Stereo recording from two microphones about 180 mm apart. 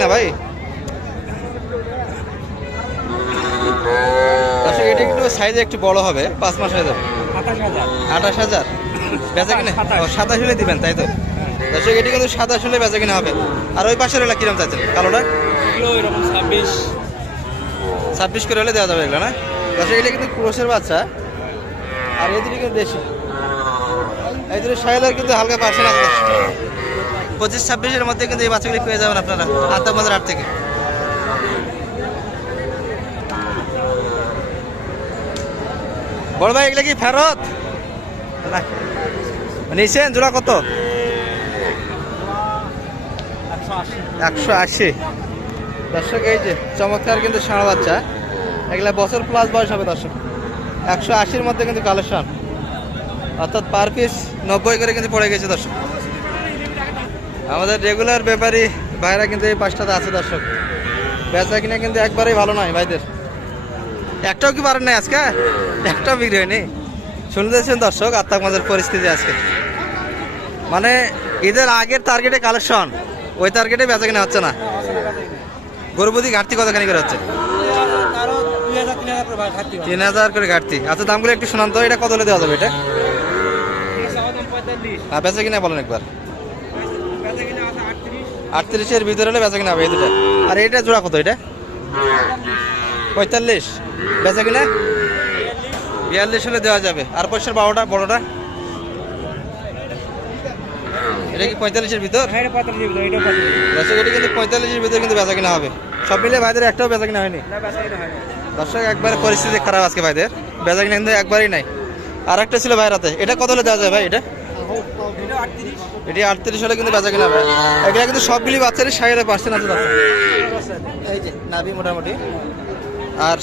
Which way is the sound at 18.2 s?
5° right (ahead or behind).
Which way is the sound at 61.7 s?
5° left (ahead or behind).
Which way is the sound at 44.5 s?
15° right (ahead or behind).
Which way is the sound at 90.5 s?
15° right (ahead or behind).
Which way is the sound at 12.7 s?
5° right (ahead or behind).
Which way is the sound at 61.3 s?
5° left (ahead or behind).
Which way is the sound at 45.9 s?
5° right (ahead or behind).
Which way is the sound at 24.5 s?
5° right (ahead or behind).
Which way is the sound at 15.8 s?
50° right (ahead or behind).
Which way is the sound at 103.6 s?
Centre (ahead or behind).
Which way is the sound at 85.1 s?
Centre (ahead or behind).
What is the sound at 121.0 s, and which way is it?
A man's voice, 20° right (ahead or behind).